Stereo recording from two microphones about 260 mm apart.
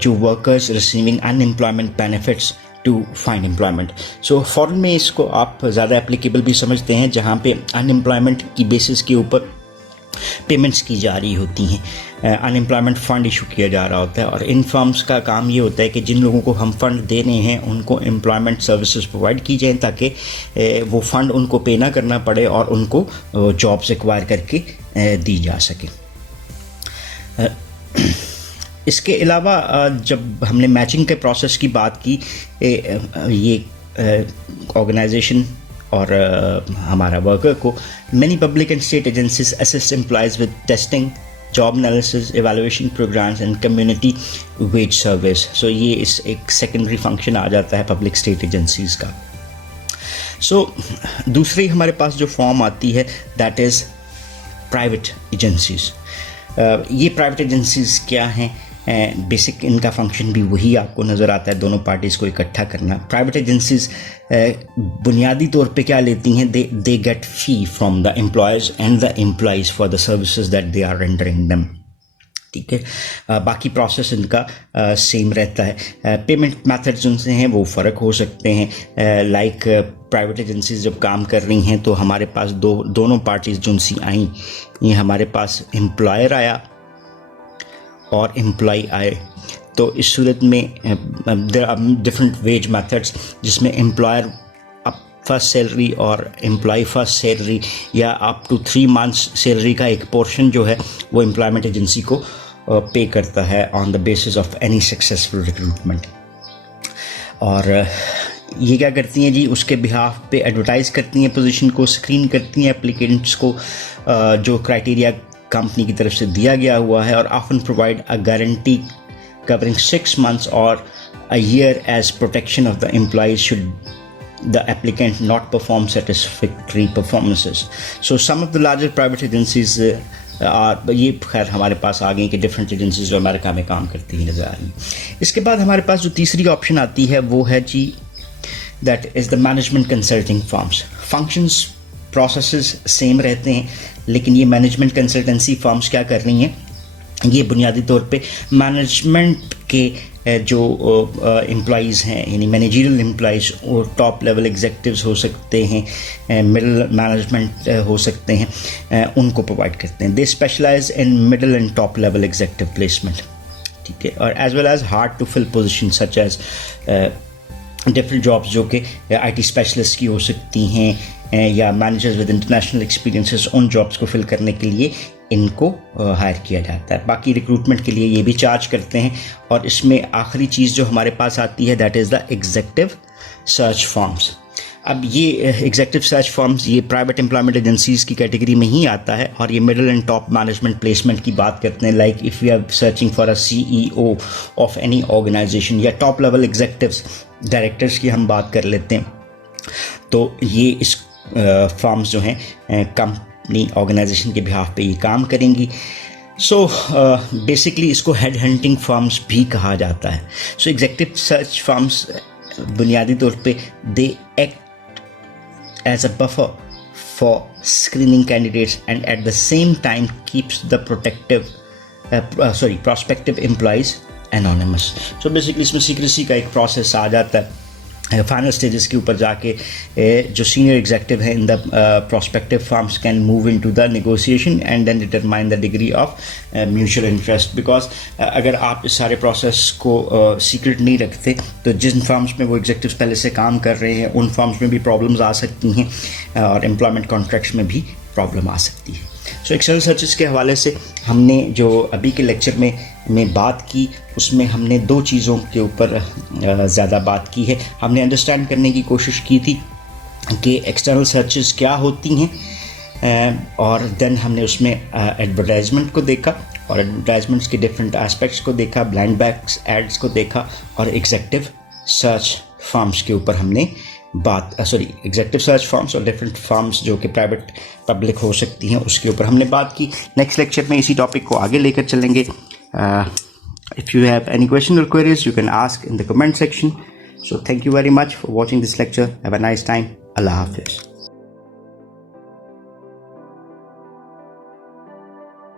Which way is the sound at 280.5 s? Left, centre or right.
Centre.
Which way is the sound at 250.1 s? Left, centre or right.
Left.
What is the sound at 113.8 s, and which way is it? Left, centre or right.
Speech, left.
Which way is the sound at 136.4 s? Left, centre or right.
Left.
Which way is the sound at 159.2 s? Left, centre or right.
Left.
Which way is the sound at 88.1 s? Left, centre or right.
Left.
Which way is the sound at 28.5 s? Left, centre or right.
Left.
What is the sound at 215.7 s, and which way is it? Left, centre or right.
Speech, left.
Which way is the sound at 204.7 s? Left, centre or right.
Left.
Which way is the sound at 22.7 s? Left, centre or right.
Centre.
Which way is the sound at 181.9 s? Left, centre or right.
Left.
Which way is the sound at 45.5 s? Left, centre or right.
Left.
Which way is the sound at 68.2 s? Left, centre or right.
Left.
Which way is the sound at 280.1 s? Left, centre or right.
Centre.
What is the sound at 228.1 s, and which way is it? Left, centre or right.
Speech, left.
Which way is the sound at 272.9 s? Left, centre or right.
Left.